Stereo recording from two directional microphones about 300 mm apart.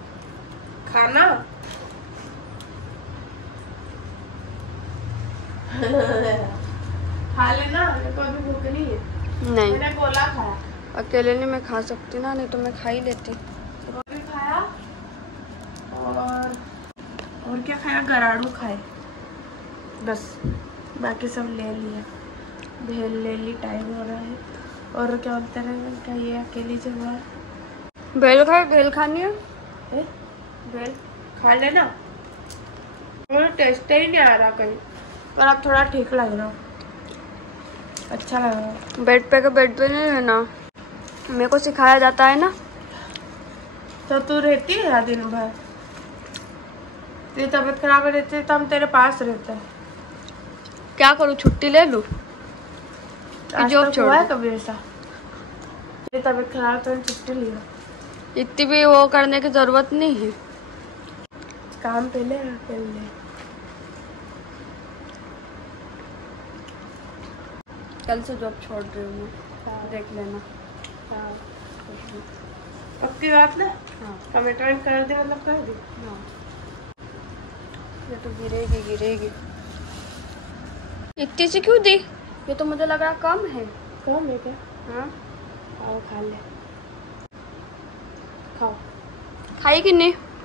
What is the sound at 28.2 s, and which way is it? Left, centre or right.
A woman's voice, centre.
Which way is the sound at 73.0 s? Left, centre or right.
Right.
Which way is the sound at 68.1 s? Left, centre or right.
Centre.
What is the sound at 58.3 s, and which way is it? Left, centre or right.
A woman's voice, centre.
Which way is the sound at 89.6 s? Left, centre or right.
Centre.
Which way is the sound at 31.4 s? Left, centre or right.
Right.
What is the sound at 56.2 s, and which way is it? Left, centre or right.
A woman's voice, centre.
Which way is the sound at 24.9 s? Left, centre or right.
Centre.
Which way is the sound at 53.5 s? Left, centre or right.
Centre.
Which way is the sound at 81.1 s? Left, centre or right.
Centre.